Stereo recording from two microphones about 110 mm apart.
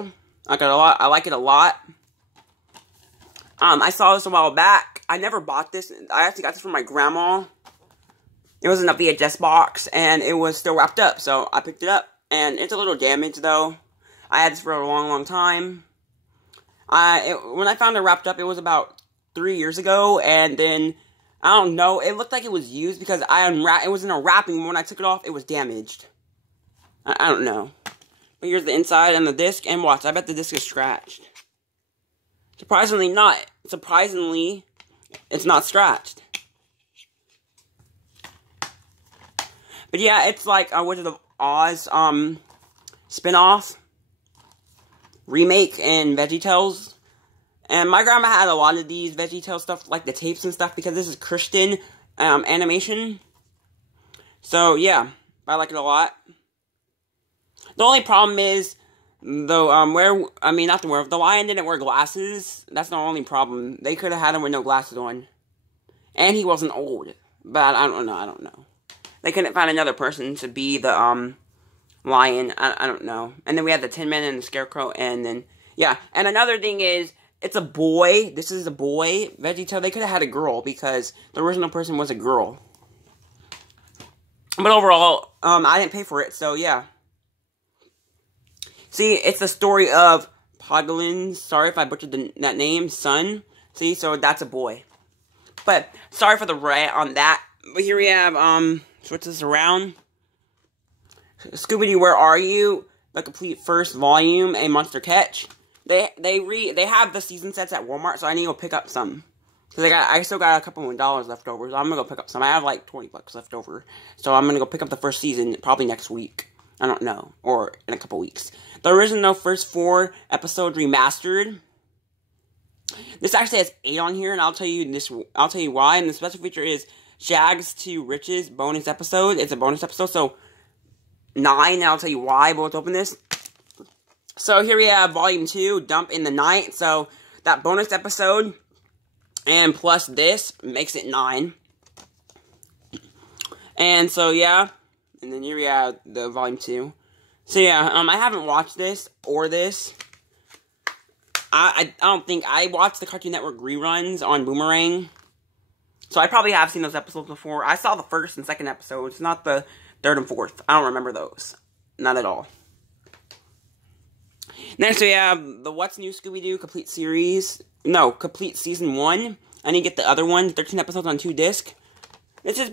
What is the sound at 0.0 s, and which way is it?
Speech, 35° right (ahead or behind).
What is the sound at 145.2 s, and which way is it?
Speech, 40° right (ahead or behind).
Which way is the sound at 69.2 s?
15° right (ahead or behind).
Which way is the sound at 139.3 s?
40° right (ahead or behind).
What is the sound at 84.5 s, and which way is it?
Speech, 5° right (ahead or behind).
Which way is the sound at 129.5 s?
55° right (ahead or behind).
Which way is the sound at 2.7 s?
15° right (ahead or behind).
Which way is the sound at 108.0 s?
30° right (ahead or behind).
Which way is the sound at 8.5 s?
30° right (ahead or behind).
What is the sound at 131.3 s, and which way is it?
Speech, 25° right (ahead or behind).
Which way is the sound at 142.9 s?
45° right (ahead or behind).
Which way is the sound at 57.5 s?
55° right (ahead or behind).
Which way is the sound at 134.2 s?
40° right (ahead or behind).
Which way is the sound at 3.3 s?
25° right (ahead or behind).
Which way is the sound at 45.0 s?
35° right (ahead or behind).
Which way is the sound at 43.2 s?
30° right (ahead or behind).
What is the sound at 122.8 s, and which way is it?
Speech, 45° right (ahead or behind).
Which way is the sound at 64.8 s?
45° right (ahead or behind).